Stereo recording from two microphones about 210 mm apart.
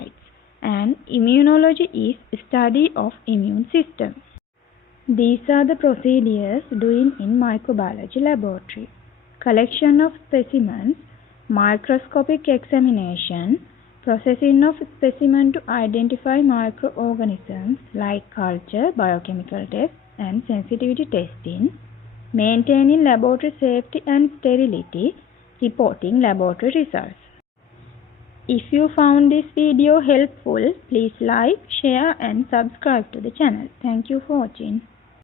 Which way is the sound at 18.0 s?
40° left (ahead or behind).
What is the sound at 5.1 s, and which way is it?
A woman's voice, 40° left (ahead or behind).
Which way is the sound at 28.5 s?
40° left (ahead or behind).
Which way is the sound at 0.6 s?
50° left (ahead or behind).